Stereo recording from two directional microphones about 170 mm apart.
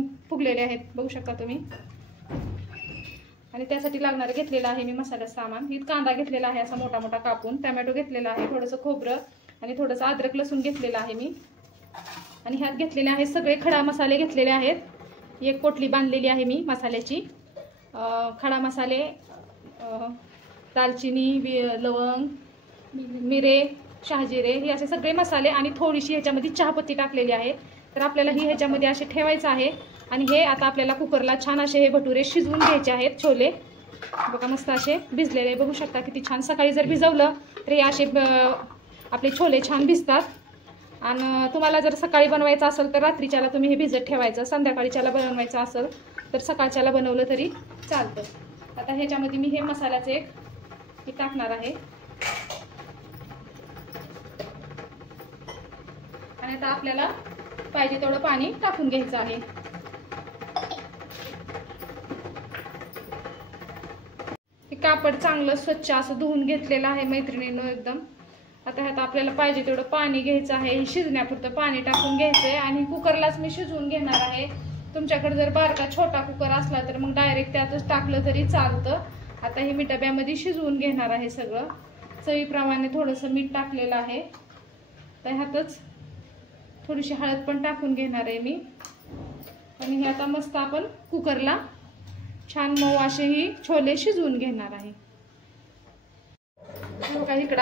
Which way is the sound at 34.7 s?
40° right (ahead or behind).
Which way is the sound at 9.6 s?
35° right (ahead or behind).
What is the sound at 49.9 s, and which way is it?
A woman's voice, 40° right (ahead or behind).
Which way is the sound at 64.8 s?
50° right (ahead or behind).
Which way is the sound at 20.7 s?
40° right (ahead or behind).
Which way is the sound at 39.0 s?
35° right (ahead or behind).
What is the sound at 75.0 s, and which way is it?
A woman's voice, 45° right (ahead or behind).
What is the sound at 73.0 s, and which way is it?
A woman's voice, 40° right (ahead or behind).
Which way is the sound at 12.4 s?
45° right (ahead or behind).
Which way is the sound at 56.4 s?
50° right (ahead or behind).